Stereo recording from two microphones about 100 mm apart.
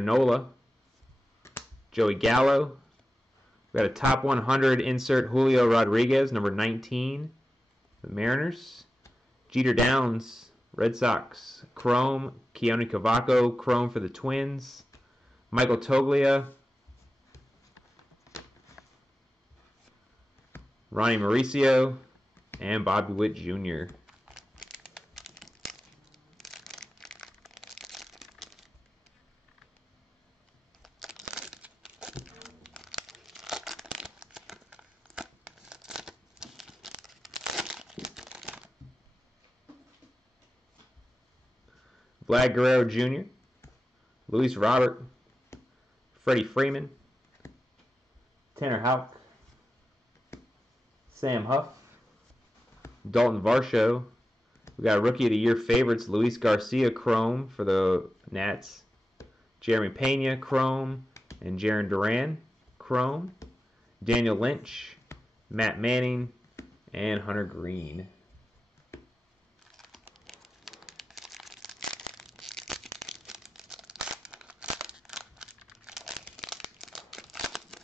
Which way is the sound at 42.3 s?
Centre (ahead or behind).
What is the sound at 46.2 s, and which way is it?
Speech, 5° right (ahead or behind).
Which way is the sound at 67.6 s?
20° left (ahead or behind).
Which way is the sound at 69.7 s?
Centre (ahead or behind).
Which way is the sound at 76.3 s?
Centre (ahead or behind).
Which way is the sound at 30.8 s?
Centre (ahead or behind).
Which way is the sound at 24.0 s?
5° right (ahead or behind).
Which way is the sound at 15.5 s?
10° right (ahead or behind).